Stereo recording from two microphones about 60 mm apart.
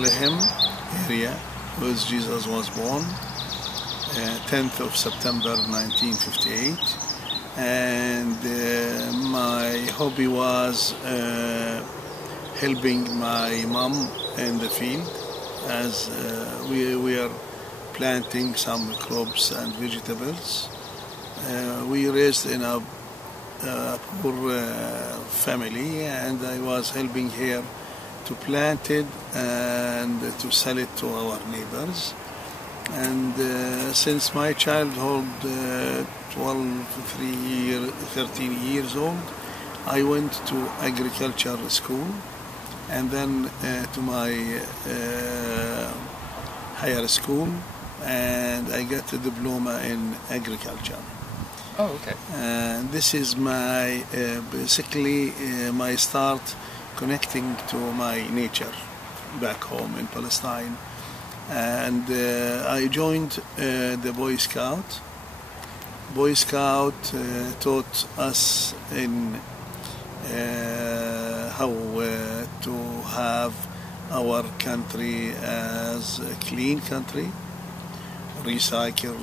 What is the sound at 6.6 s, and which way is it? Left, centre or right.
Bird, left.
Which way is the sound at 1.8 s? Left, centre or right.
Centre.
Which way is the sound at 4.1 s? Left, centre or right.
Centre.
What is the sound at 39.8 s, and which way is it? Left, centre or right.
Speech, centre.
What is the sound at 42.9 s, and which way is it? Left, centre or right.
Speech, centre.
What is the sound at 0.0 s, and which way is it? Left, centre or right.
Speech, centre.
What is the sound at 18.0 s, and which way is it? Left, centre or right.
Speech, centre.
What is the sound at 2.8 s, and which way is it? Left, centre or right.
Speech, left.